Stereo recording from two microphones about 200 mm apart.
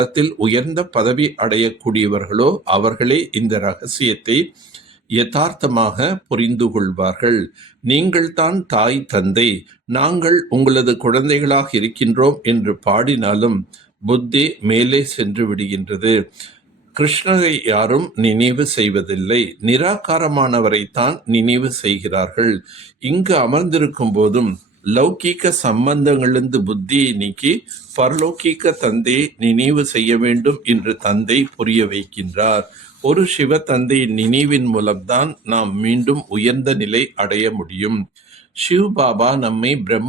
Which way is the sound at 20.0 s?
30° right (ahead or behind).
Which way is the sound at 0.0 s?
25° right (ahead or behind).